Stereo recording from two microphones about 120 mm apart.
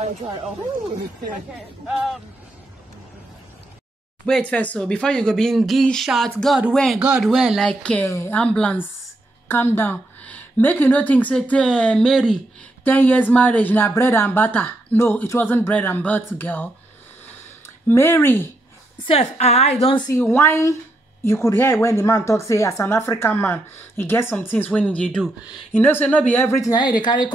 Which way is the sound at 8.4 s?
10° left (ahead or behind).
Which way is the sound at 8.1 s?
20° left (ahead or behind).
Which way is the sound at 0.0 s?
60° right (ahead or behind).